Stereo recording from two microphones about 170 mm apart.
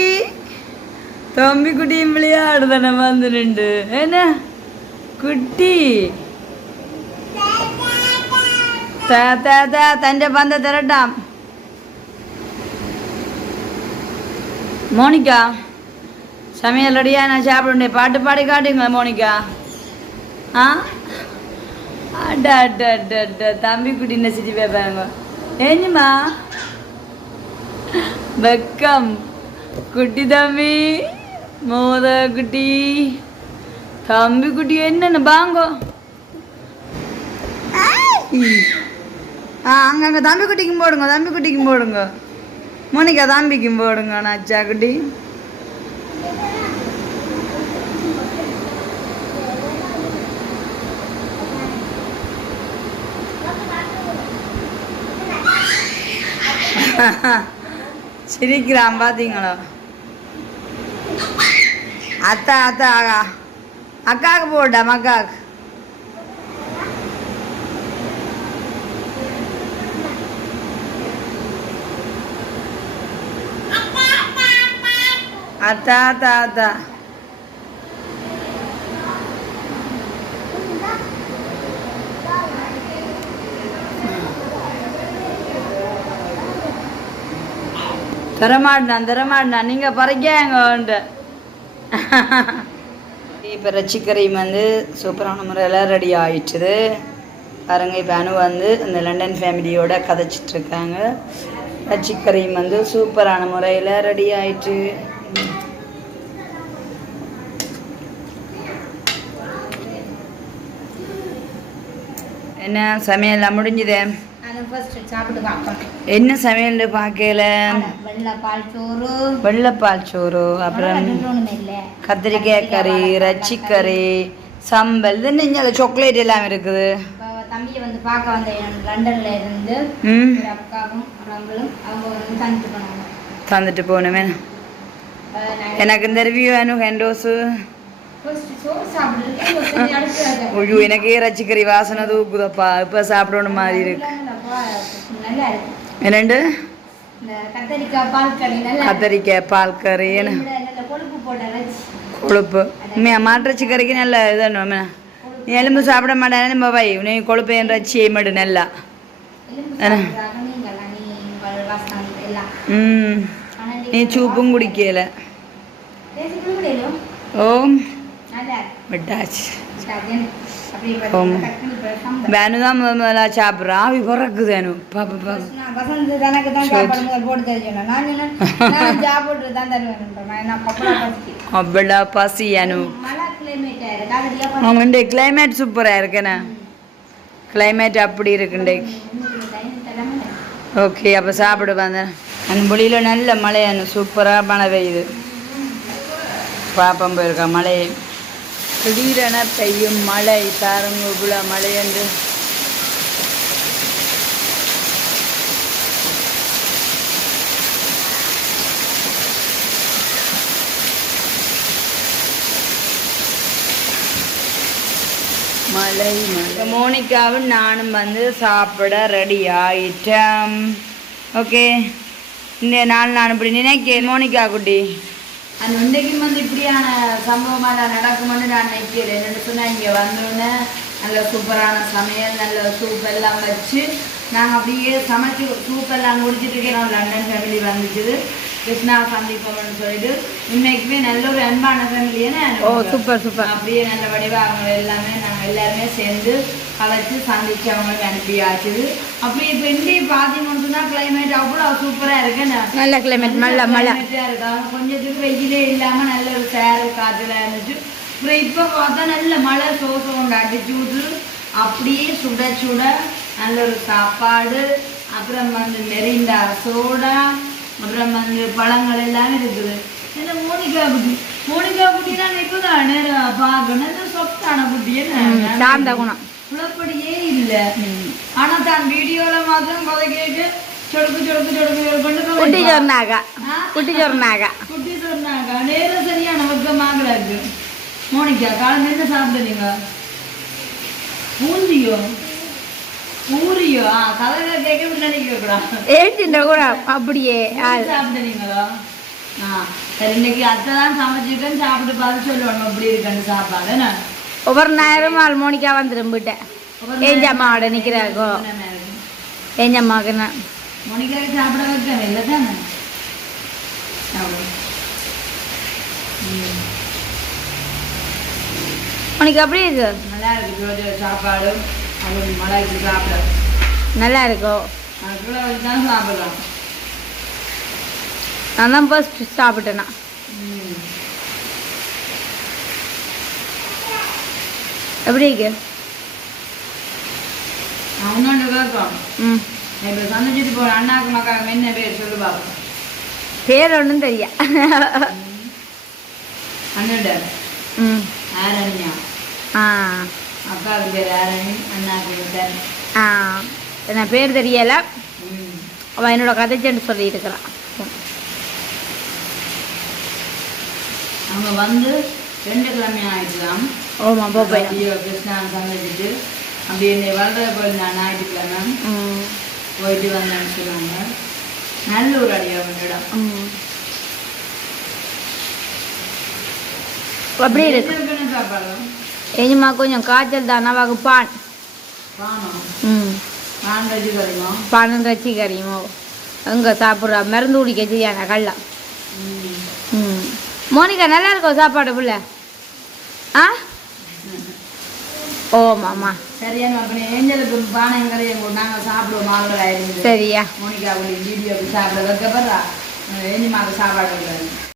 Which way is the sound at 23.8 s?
10° left (ahead or behind).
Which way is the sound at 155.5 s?
10° left (ahead or behind).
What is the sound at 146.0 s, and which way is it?
A man's voice, centre (ahead or behind).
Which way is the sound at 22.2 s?
5° left (ahead or behind).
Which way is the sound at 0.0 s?
5° left (ahead or behind).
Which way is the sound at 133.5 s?
10° right (ahead or behind).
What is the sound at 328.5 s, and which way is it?
Speech, 10° left (ahead or behind).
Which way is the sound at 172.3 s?
5° right (ahead or behind).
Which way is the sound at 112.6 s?
Centre (ahead or behind).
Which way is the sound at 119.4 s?
5° left (ahead or behind).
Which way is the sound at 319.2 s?
10° left (ahead or behind).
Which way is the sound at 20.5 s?
Centre (ahead or behind).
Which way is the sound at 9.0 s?
5° left (ahead or behind).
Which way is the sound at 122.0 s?
Centre (ahead or behind).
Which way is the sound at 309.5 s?
10° left (ahead or behind).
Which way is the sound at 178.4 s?
Centre (ahead or behind).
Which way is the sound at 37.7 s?
15° left (ahead or behind).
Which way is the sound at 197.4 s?
5° left (ahead or behind).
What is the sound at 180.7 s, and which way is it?
A man's voice, 5° left (ahead or behind).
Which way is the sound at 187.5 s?
Centre (ahead or behind).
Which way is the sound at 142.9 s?
5° right (ahead or behind).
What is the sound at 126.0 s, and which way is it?
A woman's voice, 5° left (ahead or behind).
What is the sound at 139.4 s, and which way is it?
A woman's voice, 5° right (ahead or behind).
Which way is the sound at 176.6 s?
Centre (ahead or behind).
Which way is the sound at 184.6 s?
25° right (ahead or behind).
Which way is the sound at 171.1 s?
5° right (ahead or behind).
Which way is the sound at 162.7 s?
10° right (ahead or behind).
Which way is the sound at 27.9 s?
10° left (ahead or behind).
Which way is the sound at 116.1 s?
Centre (ahead or behind).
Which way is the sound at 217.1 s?
30° right (ahead or behind).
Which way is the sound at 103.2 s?
Centre (ahead or behind).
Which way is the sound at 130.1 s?
10° left (ahead or behind).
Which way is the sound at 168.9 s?
5° right (ahead or behind).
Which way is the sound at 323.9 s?
10° left (ahead or behind).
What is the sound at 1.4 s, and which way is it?
Speech, 10° left (ahead or behind).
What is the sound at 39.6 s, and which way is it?
A woman's voice, 15° left (ahead or behind).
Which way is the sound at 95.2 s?
Centre (ahead or behind).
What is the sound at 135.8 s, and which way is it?
A man's voice, 5° right (ahead or behind).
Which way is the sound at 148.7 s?
5° right (ahead or behind).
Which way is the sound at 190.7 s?
Centre (ahead or behind).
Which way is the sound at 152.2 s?
10° right (ahead or behind).